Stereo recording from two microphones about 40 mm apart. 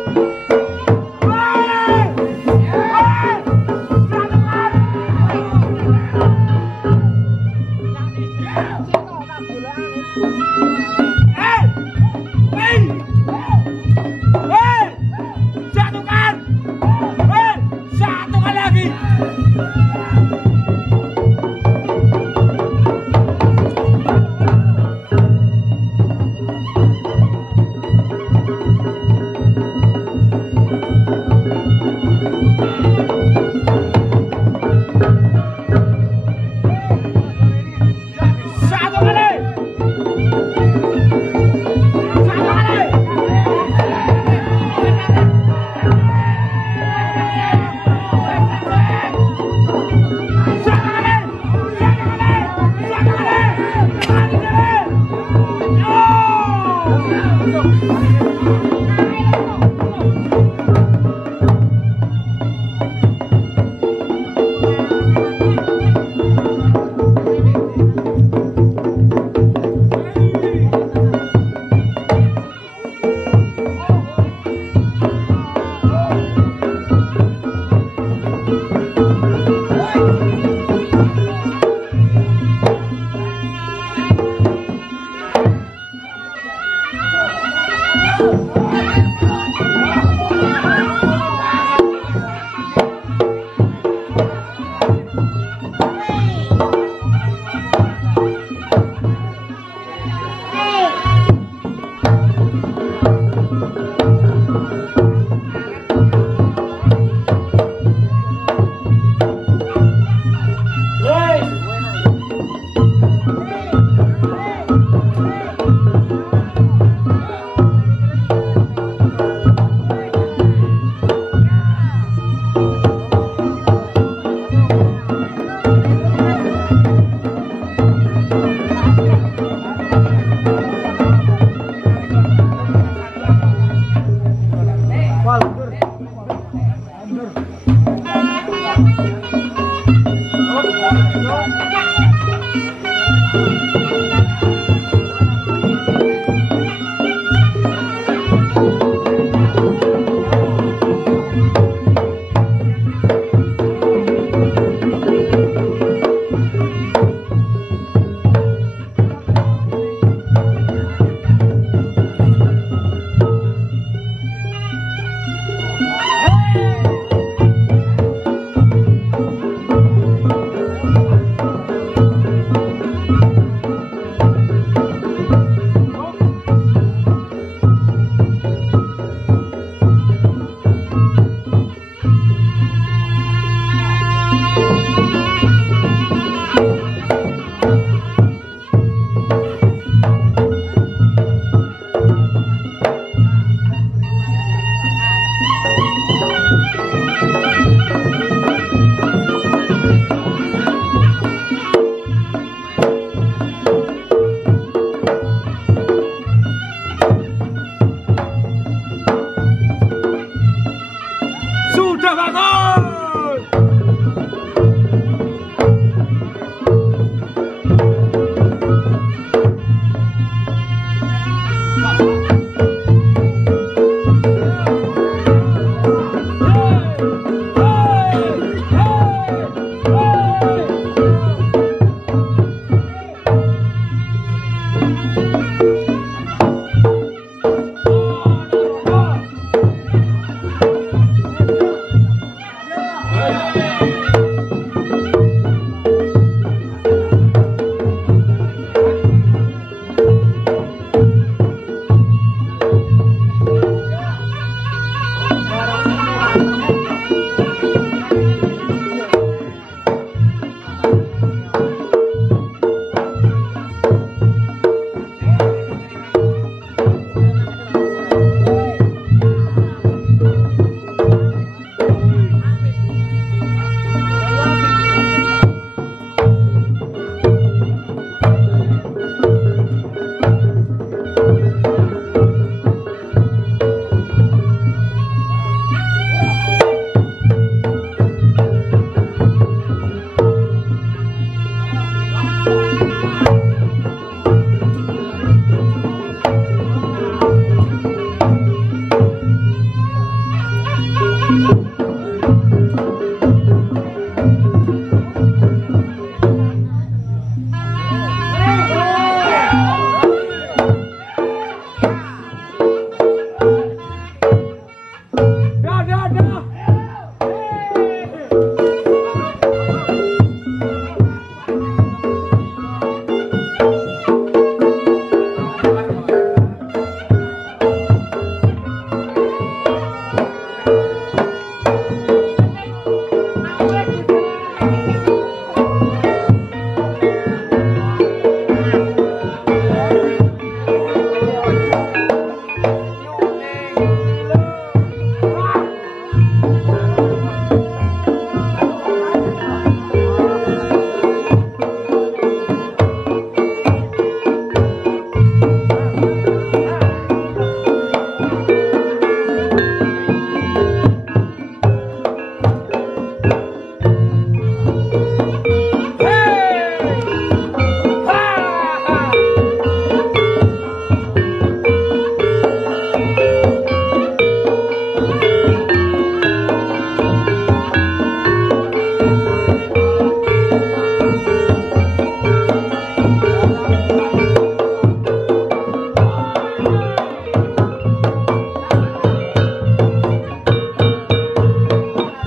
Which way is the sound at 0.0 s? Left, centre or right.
Right.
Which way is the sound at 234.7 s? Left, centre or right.
Right.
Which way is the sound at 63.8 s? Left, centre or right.
Right.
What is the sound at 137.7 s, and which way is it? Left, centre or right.
Music, right.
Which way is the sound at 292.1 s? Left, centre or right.
Right.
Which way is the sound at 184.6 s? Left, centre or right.
Right.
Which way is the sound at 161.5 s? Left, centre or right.
Right.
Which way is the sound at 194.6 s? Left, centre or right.
Right.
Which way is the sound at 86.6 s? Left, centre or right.
Right.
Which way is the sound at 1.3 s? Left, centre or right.
Left.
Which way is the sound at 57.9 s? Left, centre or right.
Centre.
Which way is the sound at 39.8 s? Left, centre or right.
Right.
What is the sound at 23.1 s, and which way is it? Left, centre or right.
Music, right.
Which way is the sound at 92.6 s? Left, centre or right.
Right.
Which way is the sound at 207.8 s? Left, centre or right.
Right.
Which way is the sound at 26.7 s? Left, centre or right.
Right.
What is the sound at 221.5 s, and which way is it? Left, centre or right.
Music, right.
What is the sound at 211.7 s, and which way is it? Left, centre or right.
Music, left.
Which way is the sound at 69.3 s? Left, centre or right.
Right.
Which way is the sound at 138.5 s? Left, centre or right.
Right.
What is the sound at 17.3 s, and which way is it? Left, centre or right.
Music, left.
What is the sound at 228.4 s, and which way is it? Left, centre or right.
Music, right.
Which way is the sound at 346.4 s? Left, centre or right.
Right.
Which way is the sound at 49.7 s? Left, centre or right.
Right.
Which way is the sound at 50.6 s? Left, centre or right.
Left.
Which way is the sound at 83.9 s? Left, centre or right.
Right.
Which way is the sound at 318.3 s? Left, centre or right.
Right.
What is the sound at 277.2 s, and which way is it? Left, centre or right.
Music, right.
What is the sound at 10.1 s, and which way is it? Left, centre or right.
Music, right.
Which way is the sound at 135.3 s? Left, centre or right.
Right.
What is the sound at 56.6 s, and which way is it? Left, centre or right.
Music, right.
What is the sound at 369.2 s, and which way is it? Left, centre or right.
Music, right.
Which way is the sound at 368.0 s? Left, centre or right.
Left.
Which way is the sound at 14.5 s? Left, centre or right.
Left.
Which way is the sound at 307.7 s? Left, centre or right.
Right.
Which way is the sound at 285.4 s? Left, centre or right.
Right.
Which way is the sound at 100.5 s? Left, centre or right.
Centre.